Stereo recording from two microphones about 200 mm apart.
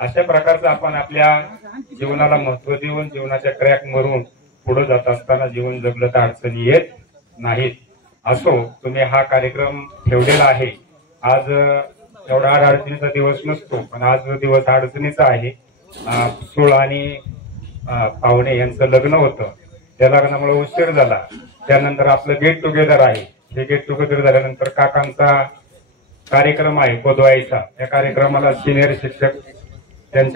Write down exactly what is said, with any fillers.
अशा प्रकारचं आपण आपल्या जीवनाला महत्व देऊन जीवनाच्या क्रॅक मरून पुढे जात असताना जीवन जगलं तर अडचणी येत नाहीत. असो, तुम्ही हा कार्यक्रम ठेवलेला आहे. आज एवढा आड अडचणीचा दिवस नसतो, पण आज दिवस अडचणीचा आहे. सूळ आणि पाहुणे यांचं लग्न होतं, त्या लग्नामुळे उशीर झाला. त्यानंतर आपलं गेट टुगेदर आहे. हे गेट टुगेदर झाल्यानंतर काकांचा कार्यक्रम आहे कोदवाईचा. त्या कार्यक्रमाला सिनियर शिक्षक त्यांच्या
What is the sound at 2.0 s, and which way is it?
A man's voice, 55° left (ahead or behind).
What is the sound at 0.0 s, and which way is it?
A man's voice, 60° left (ahead or behind).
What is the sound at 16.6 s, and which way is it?
A man's voice, 55° left (ahead or behind).